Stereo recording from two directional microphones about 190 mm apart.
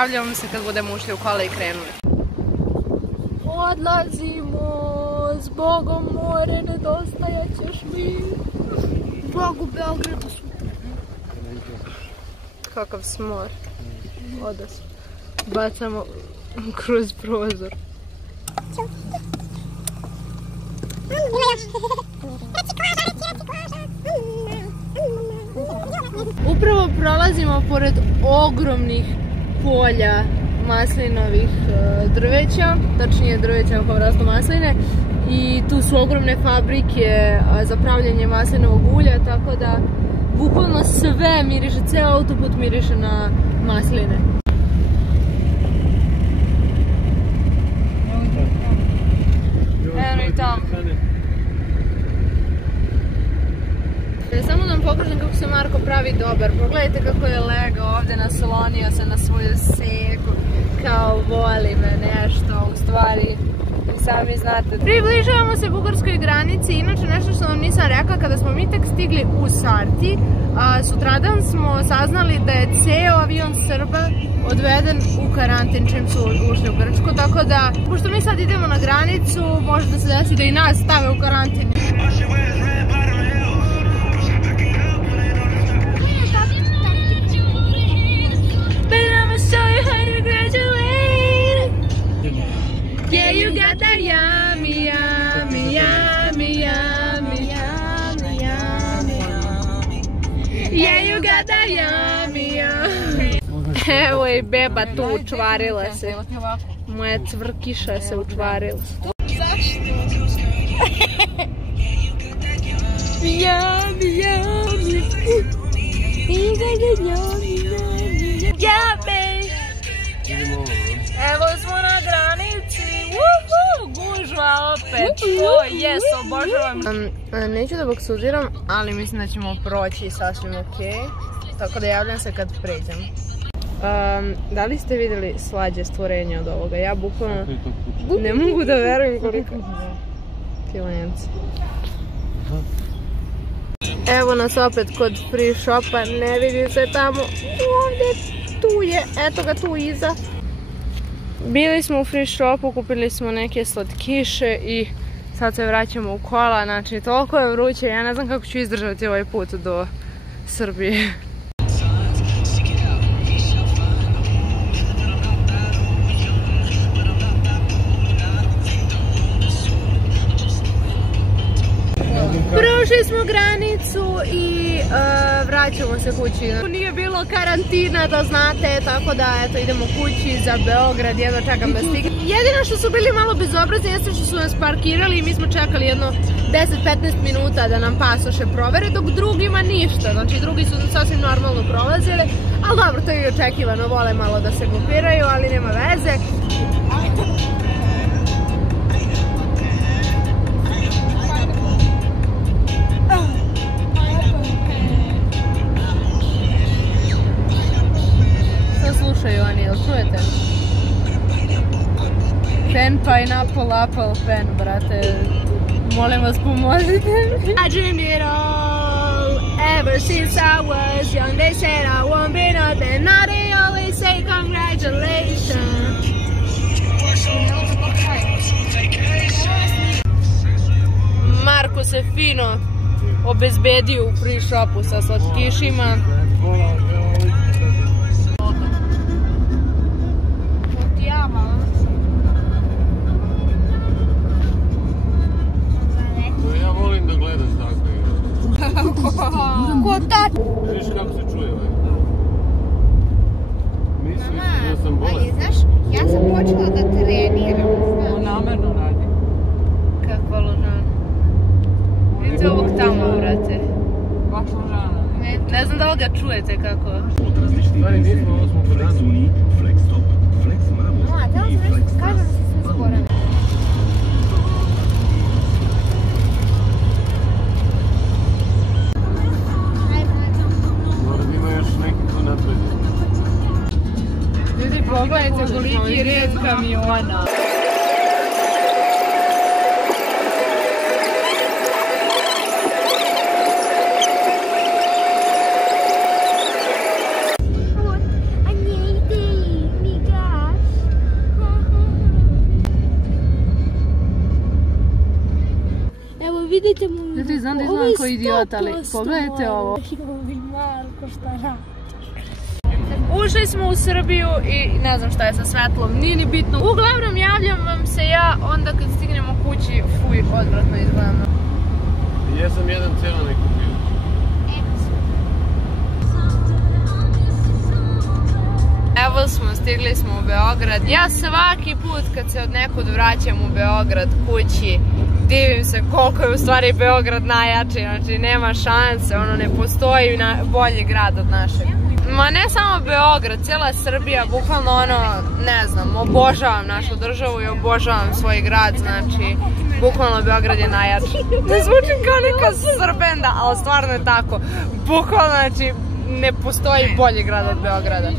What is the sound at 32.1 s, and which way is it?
Speech, 25° right (ahead or behind).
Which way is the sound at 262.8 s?
10° right (ahead or behind).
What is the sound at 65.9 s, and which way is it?
Speech, 5° left (ahead or behind).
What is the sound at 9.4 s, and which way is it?
Speech, centre (ahead or behind).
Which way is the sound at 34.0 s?
30° right (ahead or behind).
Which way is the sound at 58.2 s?
25° right (ahead or behind).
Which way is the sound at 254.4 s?
50° left (ahead or behind).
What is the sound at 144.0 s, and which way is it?
Speech, 10° right (ahead or behind).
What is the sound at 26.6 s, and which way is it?
Speech, 30° right (ahead or behind).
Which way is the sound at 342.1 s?
5° right (ahead or behind).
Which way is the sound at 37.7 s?
25° right (ahead or behind).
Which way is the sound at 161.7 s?
45° left (ahead or behind).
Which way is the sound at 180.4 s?
10° right (ahead or behind).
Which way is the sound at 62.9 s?
25° right (ahead or behind).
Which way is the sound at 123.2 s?
20° right (ahead or behind).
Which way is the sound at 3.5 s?
20° right (ahead or behind).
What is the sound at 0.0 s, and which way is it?
Speech, centre (ahead or behind).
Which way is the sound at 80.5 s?
5° right (ahead or behind).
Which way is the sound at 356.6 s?
30° right (ahead or behind).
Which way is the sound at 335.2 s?
5° right (ahead or behind).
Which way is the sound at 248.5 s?
30° left (ahead or behind).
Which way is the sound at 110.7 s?
30° left (ahead or behind).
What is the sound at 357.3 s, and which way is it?
Speech, 15° right (ahead or behind).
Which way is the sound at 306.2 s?
30° left (ahead or behind).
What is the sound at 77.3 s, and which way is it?
Speech, 5° left (ahead or behind).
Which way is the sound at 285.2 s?
15° right (ahead or behind).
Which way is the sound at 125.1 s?
30° left (ahead or behind).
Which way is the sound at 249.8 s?
5° left (ahead or behind).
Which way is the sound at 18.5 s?
5° right (ahead or behind).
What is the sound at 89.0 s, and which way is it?
Music, 10° right (ahead or behind).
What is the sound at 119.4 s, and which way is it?
Music, 25° left (ahead or behind).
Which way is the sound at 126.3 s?
10° right (ahead or behind).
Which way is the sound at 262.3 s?
15° right (ahead or behind).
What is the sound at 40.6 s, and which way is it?
Speech, 20° right (ahead or behind).